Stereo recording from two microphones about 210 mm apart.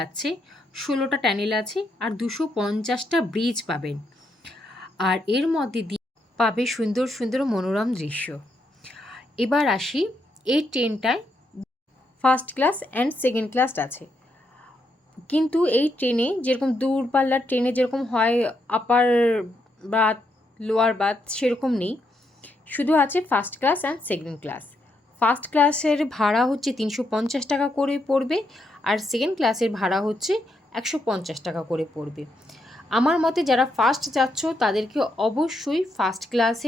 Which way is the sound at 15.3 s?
5° left (ahead or behind).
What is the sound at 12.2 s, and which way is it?
Speech, 5° left (ahead or behind).